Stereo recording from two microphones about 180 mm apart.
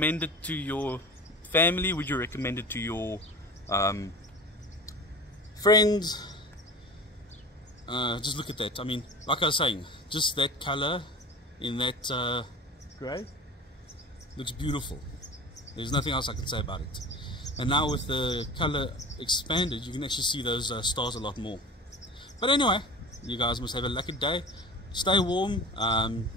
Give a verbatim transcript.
recommend it to your family? Would you recommend it to your um, friends? Uh, just look at that. I mean, like I was saying, just that color in that uh, grey looks beautiful. There's nothing else I can say about it. And now with the color expanded, you can actually see those uh, stars a lot more. But anyway, you guys must have a lucky day. Stay warm. Um,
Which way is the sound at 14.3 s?
25° left (ahead or behind).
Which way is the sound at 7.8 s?
25° left (ahead or behind).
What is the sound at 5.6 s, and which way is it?
A man's voice, 20° left (ahead or behind).